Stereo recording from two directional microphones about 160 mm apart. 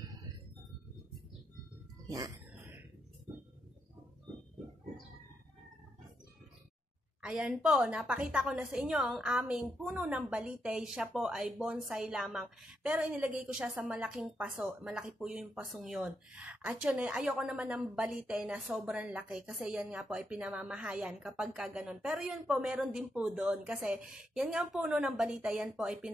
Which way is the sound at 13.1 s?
5° right (ahead or behind).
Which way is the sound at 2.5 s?
10° right (ahead or behind).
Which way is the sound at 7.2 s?
5° right (ahead or behind).